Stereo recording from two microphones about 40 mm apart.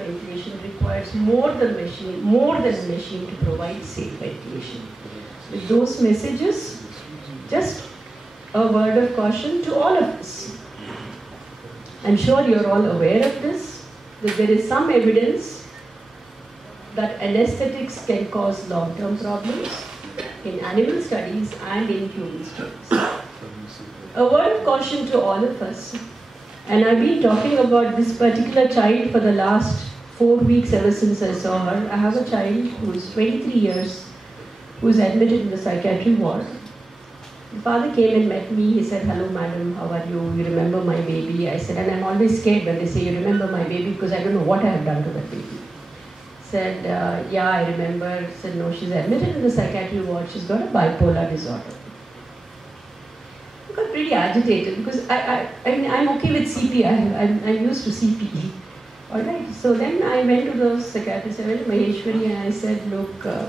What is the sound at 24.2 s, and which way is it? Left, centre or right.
A woman's voice, centre.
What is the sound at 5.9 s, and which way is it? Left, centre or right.
Speech, centre.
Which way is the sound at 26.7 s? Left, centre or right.
Centre.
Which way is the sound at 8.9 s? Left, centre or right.
Centre.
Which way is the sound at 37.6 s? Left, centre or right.
Centre.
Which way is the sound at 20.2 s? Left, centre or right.
Centre.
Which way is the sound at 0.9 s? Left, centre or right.
Centre.